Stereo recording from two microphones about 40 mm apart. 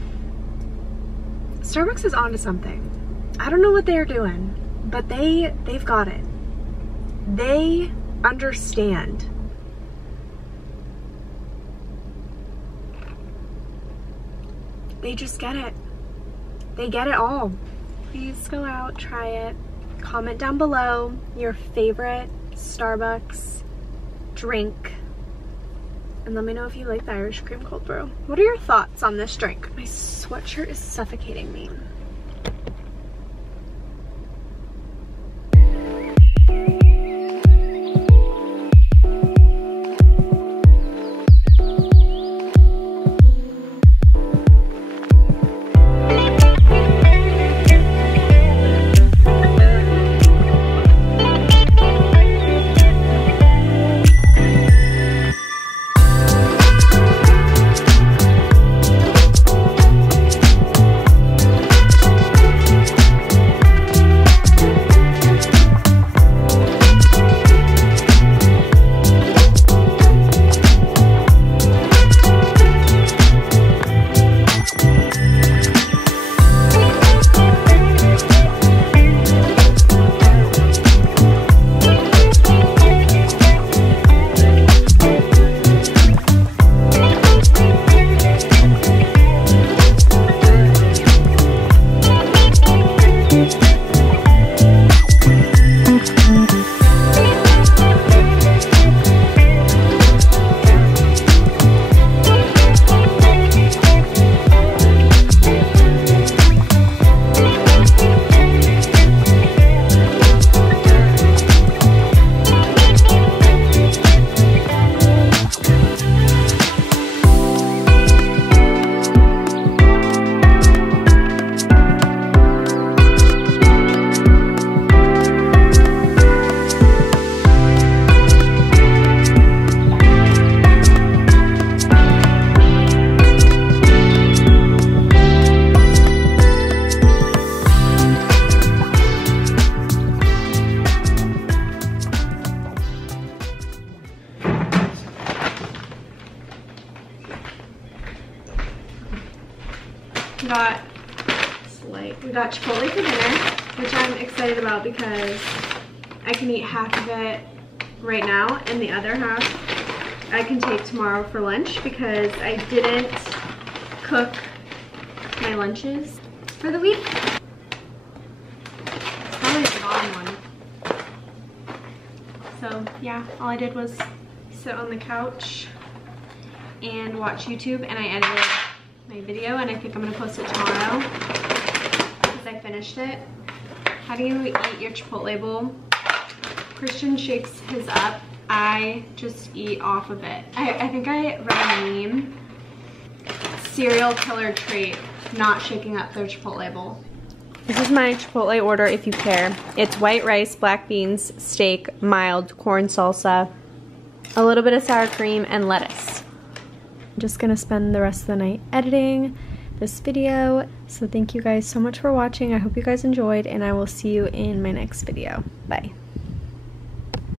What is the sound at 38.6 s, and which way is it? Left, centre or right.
Music, centre.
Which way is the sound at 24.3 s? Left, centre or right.
Centre.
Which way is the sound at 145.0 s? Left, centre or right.
Centre.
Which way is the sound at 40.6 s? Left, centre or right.
Centre.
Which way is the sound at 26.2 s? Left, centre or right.
Centre.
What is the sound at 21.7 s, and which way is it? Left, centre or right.
Speech, centre.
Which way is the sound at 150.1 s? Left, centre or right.
Centre.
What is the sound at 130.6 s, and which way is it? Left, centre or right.
Music, centre.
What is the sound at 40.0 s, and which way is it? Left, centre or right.
Hum, centre.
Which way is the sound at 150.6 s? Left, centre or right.
Centre.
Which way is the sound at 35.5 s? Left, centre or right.
Centre.